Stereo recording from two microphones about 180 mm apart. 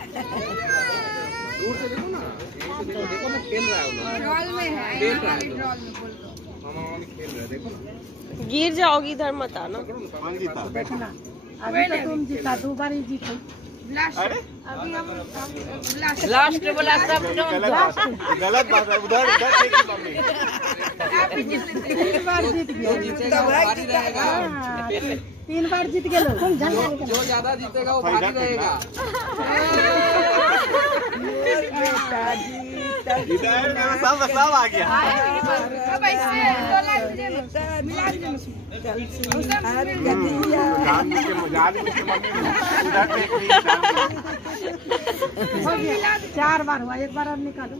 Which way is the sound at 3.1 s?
60° right (ahead or behind).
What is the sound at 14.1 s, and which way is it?
Speech, 35° right (ahead or behind).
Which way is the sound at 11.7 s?
70° right (ahead or behind).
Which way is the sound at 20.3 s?
45° left (ahead or behind).